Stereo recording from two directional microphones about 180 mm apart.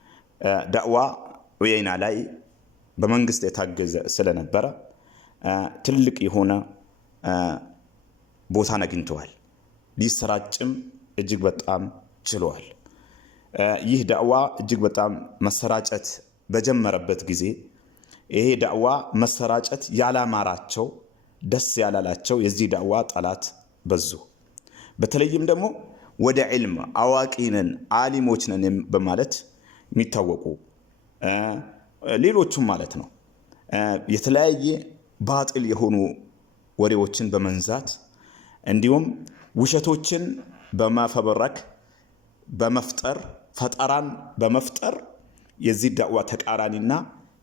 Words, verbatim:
ዳዕዋ ወይና ላይ በመንግስት የታገዘ ስለነበረ ትልቅ የሆነ ቦታ አግኝቷል ሊሰራጭም እጅግ በጣም ችሏል ይህ ዳዕዋ እጅግ በጣም መሰራጨት በጀመረበት ጊዜ ይሄ ዳዕዋ መሰራጨት ያላማራቸው ደስ ያላላቸው የዚህ ዳዕዋ ጠላት በዙ በተለይም ደግሞ ወደ ዒልም አዋቂነን ዓሊሞች ነን በማለት የሚታወቁ ሌሎችም ማለት ነው የተለያየ ባጢል የሆኑ ወሬዎችን በመንዛት እንዲሁም ውሸቶችን በማፈበረክ በመፍጠር ፈጠራን በመፍጠር የዚህ ዳዕዋ ተቃራኒና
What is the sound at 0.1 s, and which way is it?
Speech, 25° left (ahead or behind).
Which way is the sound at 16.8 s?
35° left (ahead or behind).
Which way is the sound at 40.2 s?
20° left (ahead or behind).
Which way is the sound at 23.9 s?
35° left (ahead or behind).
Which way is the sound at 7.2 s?
20° left (ahead or behind).